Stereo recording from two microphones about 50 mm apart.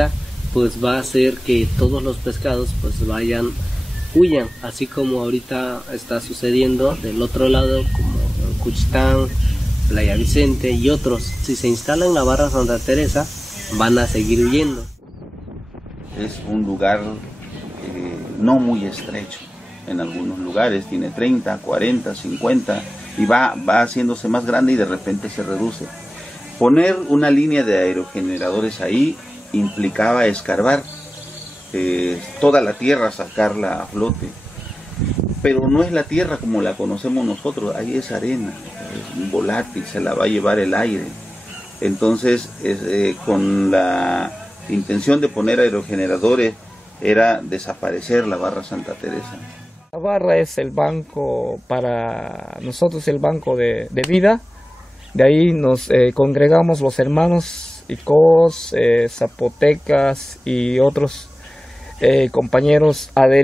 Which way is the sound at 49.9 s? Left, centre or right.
Centre.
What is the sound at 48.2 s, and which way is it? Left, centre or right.
Speech, centre.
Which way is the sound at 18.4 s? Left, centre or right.
Centre.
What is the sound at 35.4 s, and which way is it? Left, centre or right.
Speech, centre.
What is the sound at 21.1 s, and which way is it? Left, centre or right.
Speech, centre.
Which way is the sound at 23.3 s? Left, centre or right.
Centre.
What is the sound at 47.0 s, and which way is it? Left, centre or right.
Speech, left.